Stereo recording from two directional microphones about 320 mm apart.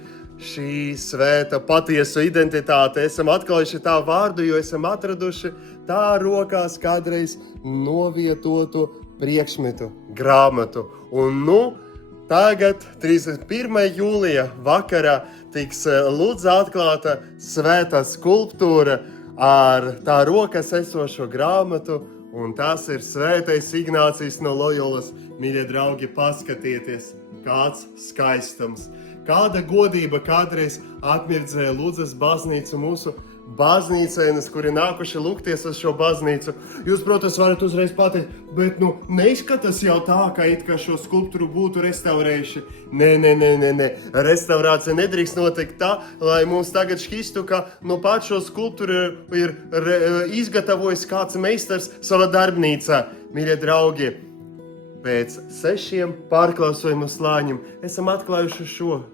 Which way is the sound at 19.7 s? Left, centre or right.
Centre.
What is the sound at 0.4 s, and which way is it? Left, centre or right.
Speech, centre.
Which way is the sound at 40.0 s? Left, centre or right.
Left.